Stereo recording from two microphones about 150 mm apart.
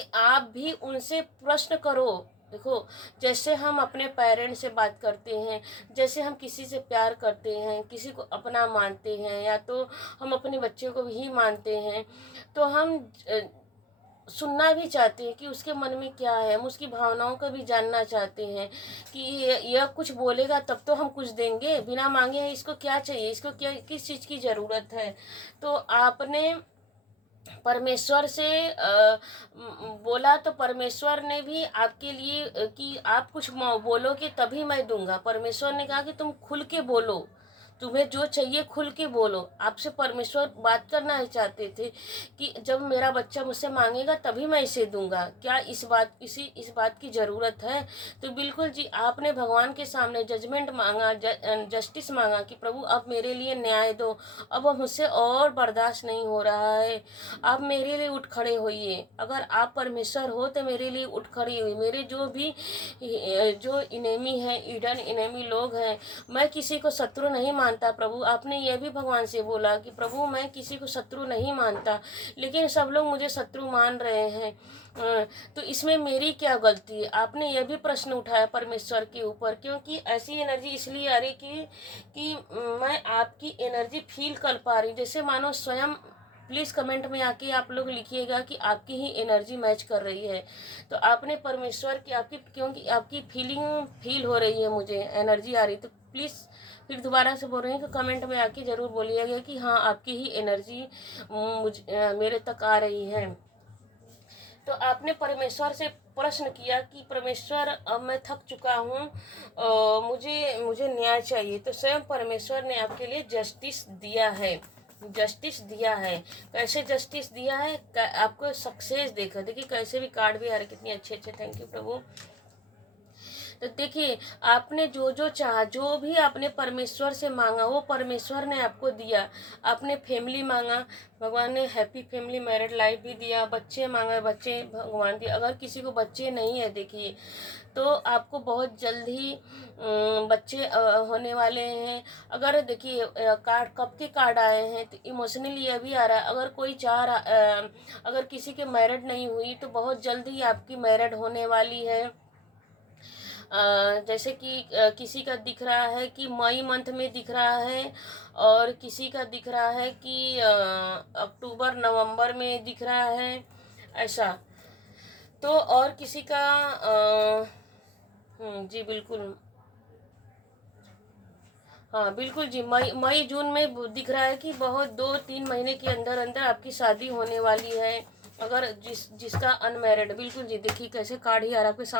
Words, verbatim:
आप भी उनसे प्रश्न करो। देखो, जैसे हम अपने पेरेंट्स से बात करते हैं, जैसे हम किसी से प्यार करते हैं, किसी को अपना मानते हैं, या तो हम अपने बच्चे को ही मानते हैं, तो हम सुनना भी चाहते हैं कि उसके मन में क्या है, हम उसकी भावनाओं को भी जानना चाहते हैं कि यह कुछ बोलेगा तब तो हम कुछ देंगे, बिना मांगे इसको क्या चाहिए, इसको क्या किस चीज़ की ज़रूरत है। तो आपने परमेश्वर से आ, बोला तो परमेश्वर ने भी आपके लिए कि आप कुछ बोलोगे तभी मैं दूंगा। परमेश्वर ने कहा कि तुम खुल के बोलो, तुम्हें जो चाहिए खुल के बोलो। आपसे परमेश्वर बात करना ही चाहते थे कि जब मेरा बच्चा मुझसे मांगेगा तभी मैं इसे दूंगा। क्या इस बात इसी इस बात की ज़रूरत है? तो बिल्कुल जी, आपने भगवान के सामने जजमेंट मांगा, जस्टिस मांगा कि प्रभु अब मेरे लिए न्याय दो, अब मुझसे और बर्दाश्त नहीं हो रहा है, आप मेरे लिए उठ खड़े होइए। अगर आप परमेश्वर हो तो मेरे लिए उठ खड़ी हुई। मेरे जो भी जो इनेमी हैं, ईडन इनेमी लोग हैं, मैं किसी को शत्रु नहीं मानता प्रभु। आपने यह भी भगवान से बोला कि प्रभु मैं किसी को शत्रु नहीं मानता, लेकिन सब लोग मुझे शत्रु मान रहे हैं, तो इसमें मेरी क्या गलती है? आपने यह भी प्रश्न उठाया परमेश्वर के ऊपर, क्योंकि ऐसी एनर्जी इसलिए आ रही कि कि मैं आपकी एनर्जी फील कर पा रही, जैसे मानो स्वयं। प्लीज़ कमेंट में आके आप लोग लिखिएगा कि आपकी ही एनर्जी मैच कर रही है। तो आपने परमेश्वर की आपकी क्योंकि आपकी फीलिंग फील हो रही है, मुझे एनर्जी आ रही, तो प्लीज़ फिर दोबारा से बोल रही हैं कि कमेंट में आके ज़रूर बोलिएगा कि हाँ आपकी ही एनर्जी मुझे मेरे तक आ रही है। तो आपने परमेश्वर से प्रश्न किया कि परमेश्वर अब मैं थक चुका हूँ, मुझे मुझे न्याय चाहिए। तो स्वयं परमेश्वर ने आपके लिए जस्टिस दिया है, जस्टिस दिया है। कैसे जस्टिस दिया है? आपको सक्सेस देखा। देखिए कैसे भी कार्ड भी आ रहे, कितनी अच्छे अच्छे। थैंक यू प्रभु। तो देखिए, आपने जो जो चाहा, जो भी आपने परमेश्वर से मांगा वो परमेश्वर ने आपको दिया। आपने फैमिली मांगा, भगवान ने हैप्पी फैमिली मैरिड लाइफ भी दिया। बच्चे मांगा, बच्चे भगवान दिए। अगर किसी को बच्चे नहीं है, देखिए तो आपको बहुत जल्द ही बच्चे होने वाले हैं। अगर देखिए कार्ड कब के कार्ड आए हैं तो इमोशनली ये भी आ रहा है। अगर कोई चाह रहा, अगर किसी के मैरिड नहीं हुई तो बहुत जल्द ही आपकी मैरिड होने वाली है। जैसे कि किसी का दिख रहा है कि मई मंथ में दिख रहा है, और किसी का दिख रहा है कि अक्टूबर नवंबर में दिख रहा है ऐसा। तो और किसी का आ, जी बिल्कुल, हाँ बिल्कुल जी, मई मई जून में दिख रहा है कि बहुत दो तीन महीने के अंदर अंदर आपकी शादी होने वाली है। अगर जिस जिसका अनमैरिड, बिल्कुल जी, देखिए कैसे कार्ड ही आ रहा है आपके सामने।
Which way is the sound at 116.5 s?
30° left (ahead or behind).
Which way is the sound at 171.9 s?
30° left (ahead or behind).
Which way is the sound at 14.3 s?
30° left (ahead or behind).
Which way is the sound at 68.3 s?
30° left (ahead or behind).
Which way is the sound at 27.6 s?
30° left (ahead or behind).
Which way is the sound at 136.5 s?
25° left (ahead or behind).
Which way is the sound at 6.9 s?
30° left (ahead or behind).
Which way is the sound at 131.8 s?
30° left (ahead or behind).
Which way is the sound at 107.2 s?
30° left (ahead or behind).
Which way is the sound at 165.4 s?
30° left (ahead or behind).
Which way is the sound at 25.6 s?
30° left (ahead or behind).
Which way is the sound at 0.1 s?
30° left (ahead or behind).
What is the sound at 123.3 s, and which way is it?
Speech, 25° left (ahead or behind).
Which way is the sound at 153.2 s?
30° left (ahead or behind).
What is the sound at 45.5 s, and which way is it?
A woman's voice, 30° left (ahead or behind).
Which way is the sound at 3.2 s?
30° left (ahead or behind).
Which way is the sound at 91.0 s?
35° left (ahead or behind).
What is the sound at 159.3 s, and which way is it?
A woman's voice, 30° left (ahead or behind).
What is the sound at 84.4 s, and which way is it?
A woman's voice, 30° left (ahead or behind).